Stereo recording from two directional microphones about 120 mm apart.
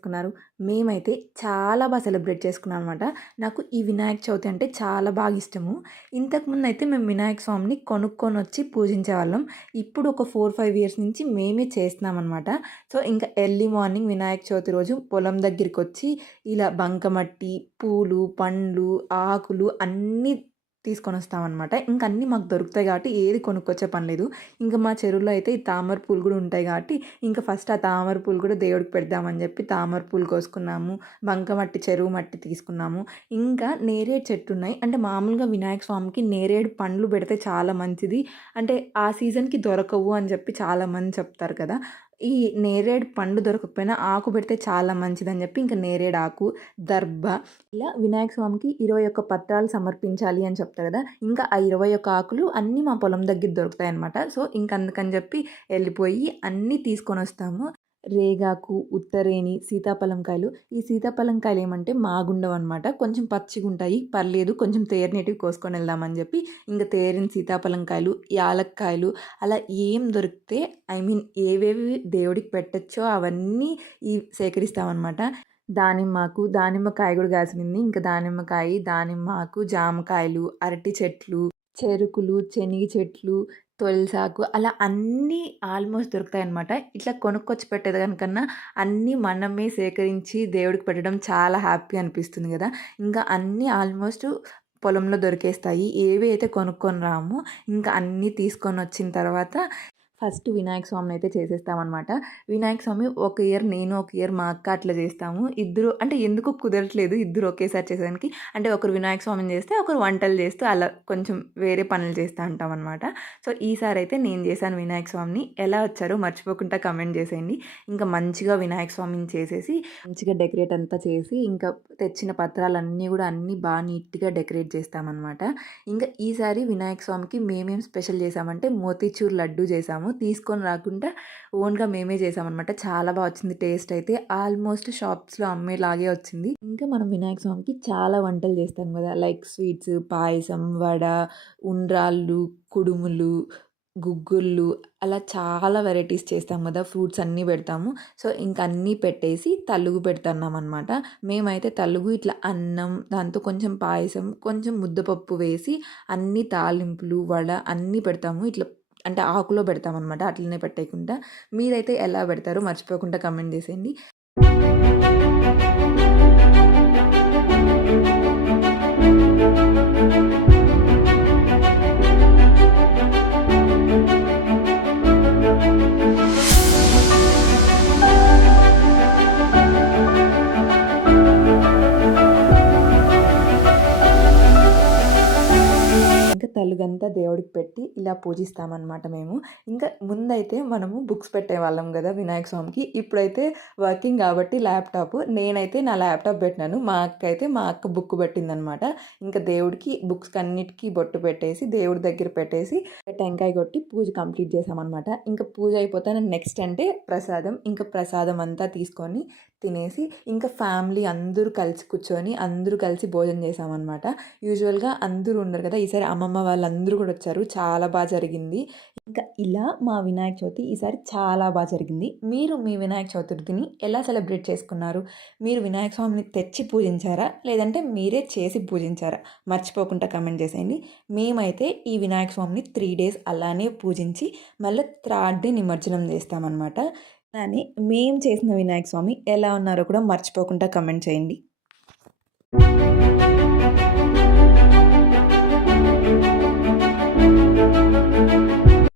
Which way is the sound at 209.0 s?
30° right (ahead or behind).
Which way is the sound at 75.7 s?
45° right (ahead or behind).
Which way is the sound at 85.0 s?
15° right (ahead or behind).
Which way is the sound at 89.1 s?
10° right (ahead or behind).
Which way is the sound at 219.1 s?
75° right (ahead or behind).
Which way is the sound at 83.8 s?
40° right (ahead or behind).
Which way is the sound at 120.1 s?
80° right.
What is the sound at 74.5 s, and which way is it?
Speech, 35° right (ahead or behind).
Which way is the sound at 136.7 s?
55° right (ahead or behind).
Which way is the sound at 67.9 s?
35° right (ahead or behind).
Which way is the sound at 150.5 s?
35° right (ahead or behind).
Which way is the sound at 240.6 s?
80° right.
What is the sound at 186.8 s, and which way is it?
A woman's voice, 40° right (ahead or behind).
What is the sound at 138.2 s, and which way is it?
Speech, 35° right (ahead or behind).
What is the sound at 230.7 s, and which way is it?
A woman's voice, 45° right (ahead or behind).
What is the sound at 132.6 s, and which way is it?
Speech, 25° right (ahead or behind).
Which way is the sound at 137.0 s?
45° right (ahead or behind).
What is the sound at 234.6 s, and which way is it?
A woman's voice, 45° right (ahead or behind).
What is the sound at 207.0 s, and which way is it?
Speech, 25° right (ahead or behind).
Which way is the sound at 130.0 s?
25° right (ahead or behind).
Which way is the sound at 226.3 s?
55° right (ahead or behind).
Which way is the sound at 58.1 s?
40° right (ahead or behind).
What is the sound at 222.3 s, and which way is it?
Speech, 40° right (ahead or behind).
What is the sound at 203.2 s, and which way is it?
Speech, 55° right (ahead or behind).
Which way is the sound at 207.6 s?
40° right (ahead or behind).